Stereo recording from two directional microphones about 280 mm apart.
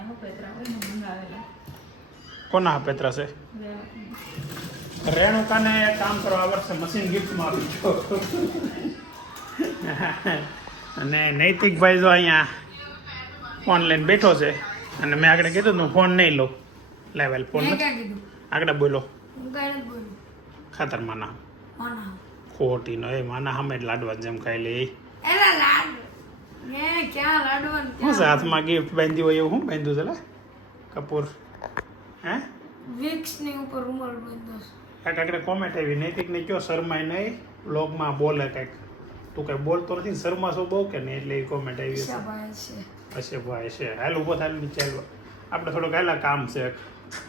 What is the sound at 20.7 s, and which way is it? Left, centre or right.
A man's voice, centre.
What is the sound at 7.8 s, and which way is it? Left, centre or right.
Speech, centre.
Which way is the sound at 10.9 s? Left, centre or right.
Centre.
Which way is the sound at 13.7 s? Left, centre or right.
Centre.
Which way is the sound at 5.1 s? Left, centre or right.
Centre.